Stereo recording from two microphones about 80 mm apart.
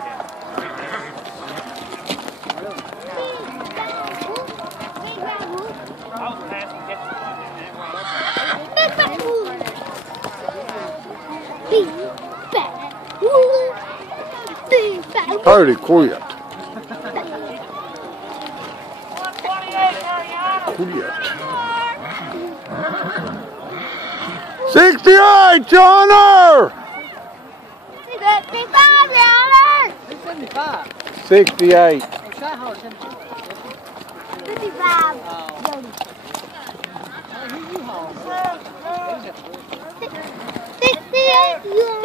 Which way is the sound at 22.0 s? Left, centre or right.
Right.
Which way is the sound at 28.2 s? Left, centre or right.
Right.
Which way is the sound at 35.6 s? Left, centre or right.
Right.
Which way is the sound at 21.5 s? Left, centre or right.
Centre.